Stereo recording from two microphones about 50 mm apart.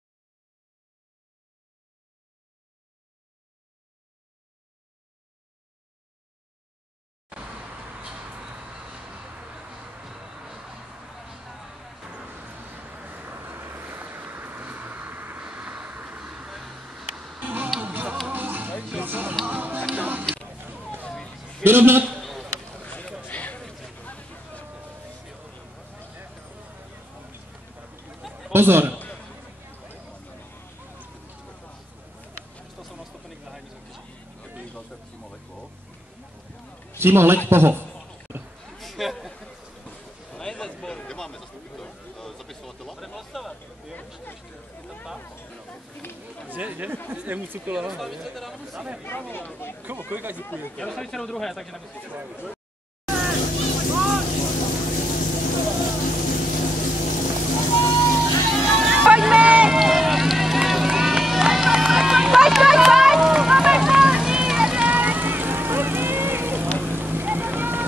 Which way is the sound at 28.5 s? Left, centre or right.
Right.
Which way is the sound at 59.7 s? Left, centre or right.
Centre.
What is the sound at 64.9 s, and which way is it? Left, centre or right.
Vehicle, right.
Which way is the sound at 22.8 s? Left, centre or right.
Left.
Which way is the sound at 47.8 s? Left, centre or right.
Centre.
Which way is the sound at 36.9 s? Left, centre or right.
Right.